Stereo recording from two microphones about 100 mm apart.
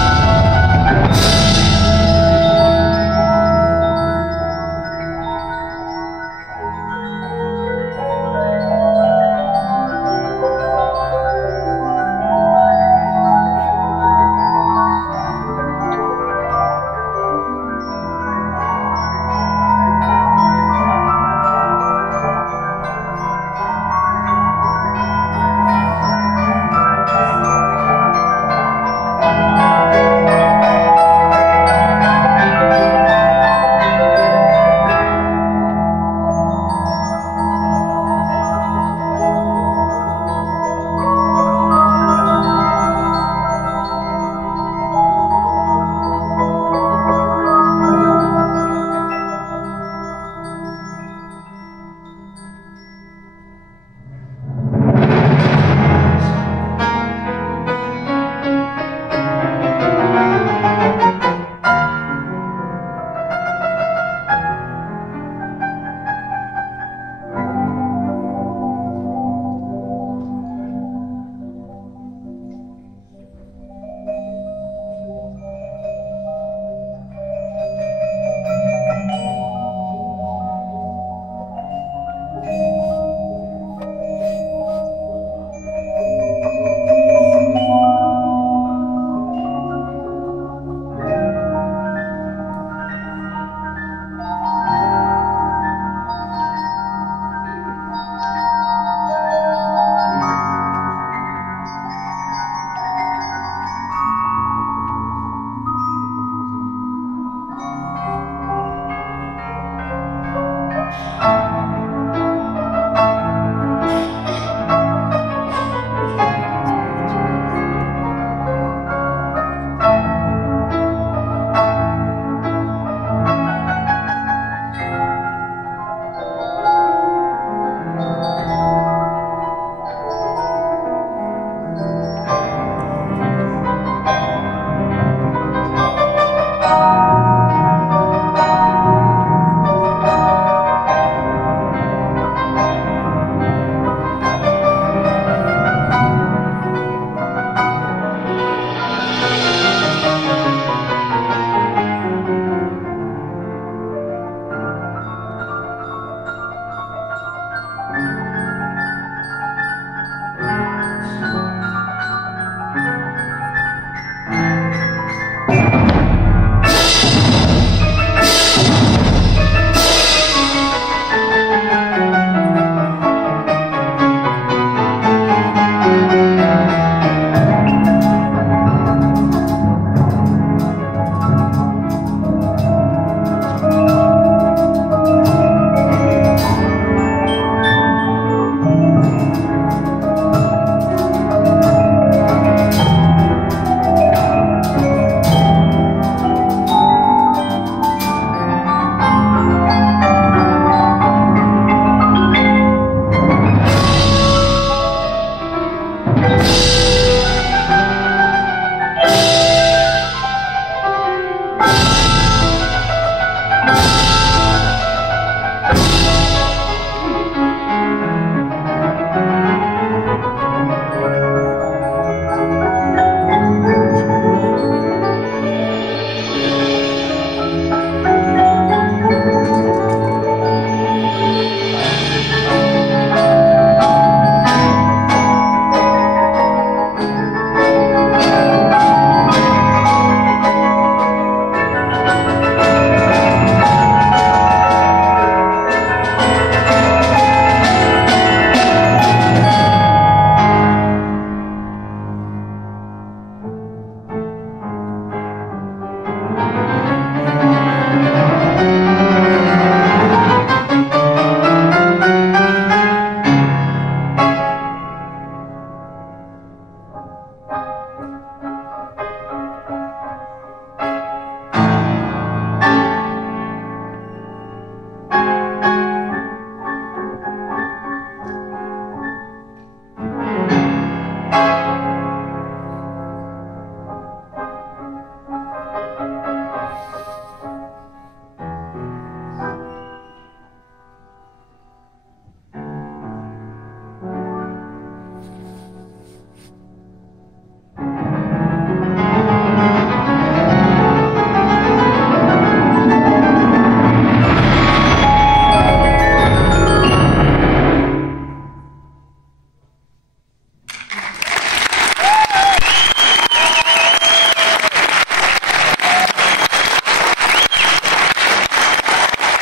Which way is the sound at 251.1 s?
10° right (ahead or behind).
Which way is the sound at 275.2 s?
5° left (ahead or behind).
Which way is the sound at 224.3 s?
10° right (ahead or behind).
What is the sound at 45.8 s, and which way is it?
Music, 10° right (ahead or behind).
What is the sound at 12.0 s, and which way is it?
Music, centre (ahead or behind).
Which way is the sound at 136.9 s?
15° right (ahead or behind).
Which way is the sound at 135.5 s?
10° right (ahead or behind).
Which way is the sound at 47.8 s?
5° right (ahead or behind).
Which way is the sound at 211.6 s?
5° right (ahead or behind).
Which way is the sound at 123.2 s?
10° right (ahead or behind).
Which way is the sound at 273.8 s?
15° right (ahead or behind).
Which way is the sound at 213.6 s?
5° right (ahead or behind).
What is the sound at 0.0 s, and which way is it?
Music, 5° right (ahead or behind).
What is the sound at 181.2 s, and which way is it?
Music, centre (ahead or behind).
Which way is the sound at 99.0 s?
10° right (ahead or behind).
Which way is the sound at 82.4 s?
Centre (ahead or behind).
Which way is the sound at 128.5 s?
5° left (ahead or behind).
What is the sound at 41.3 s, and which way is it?
Music, centre (ahead or behind).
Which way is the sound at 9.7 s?
10° right (ahead or behind).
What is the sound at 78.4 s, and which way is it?
Music, 5° right (ahead or behind).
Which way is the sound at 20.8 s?
10° right (ahead or behind).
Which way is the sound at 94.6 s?
5° right (ahead or behind).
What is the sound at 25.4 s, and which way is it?
Music, 5° right (ahead or behind).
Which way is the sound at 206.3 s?
5° right (ahead or behind).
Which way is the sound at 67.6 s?
10° right (ahead or behind).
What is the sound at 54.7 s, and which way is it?
Music, 5° left (ahead or behind).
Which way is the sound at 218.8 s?
5° right (ahead or behind).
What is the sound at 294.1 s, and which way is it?
Music, 5° right (ahead or behind).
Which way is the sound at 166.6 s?
5° right (ahead or behind).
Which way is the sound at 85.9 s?
5° right (ahead or behind).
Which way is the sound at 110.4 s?
45° right (ahead or behind).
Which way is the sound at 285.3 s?
5° right (ahead or behind).